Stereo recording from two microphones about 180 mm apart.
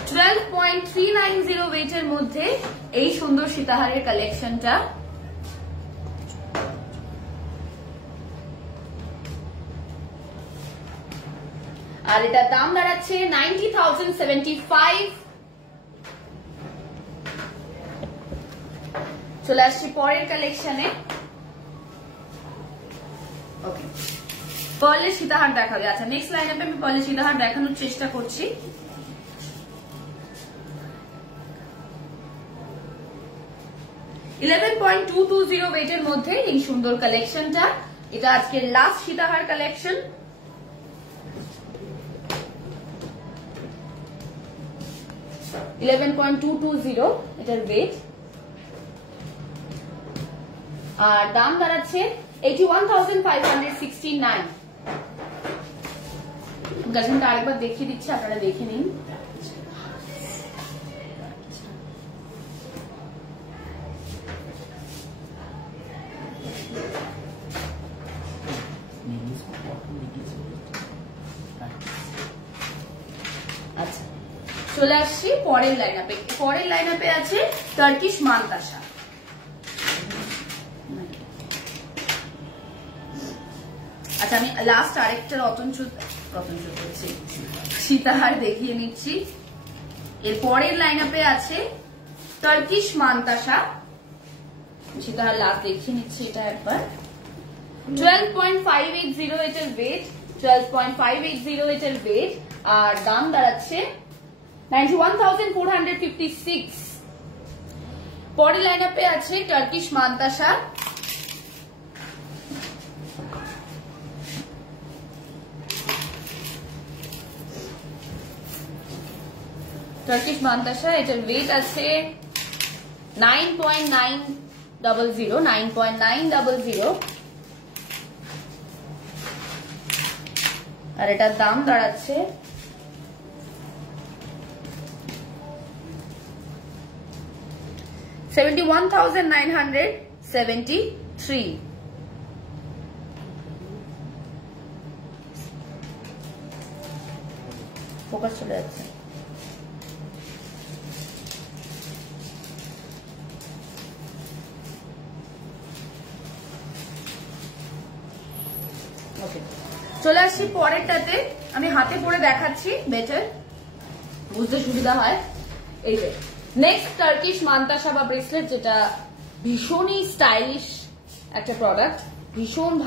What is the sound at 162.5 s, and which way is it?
A woman's voice, 15° left (ahead or behind).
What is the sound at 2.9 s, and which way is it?
A woman's voice, 15° left (ahead or behind).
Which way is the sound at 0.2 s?
15° left (ahead or behind).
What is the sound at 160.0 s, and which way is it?
A woman's voice, 15° left (ahead or behind).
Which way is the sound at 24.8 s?
10° left (ahead or behind).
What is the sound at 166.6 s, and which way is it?
A woman's voice, 25° left (ahead or behind).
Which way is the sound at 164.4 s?
20° left (ahead or behind).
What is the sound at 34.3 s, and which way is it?
A woman's voice, 10° left (ahead or behind).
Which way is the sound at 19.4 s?
15° left (ahead or behind).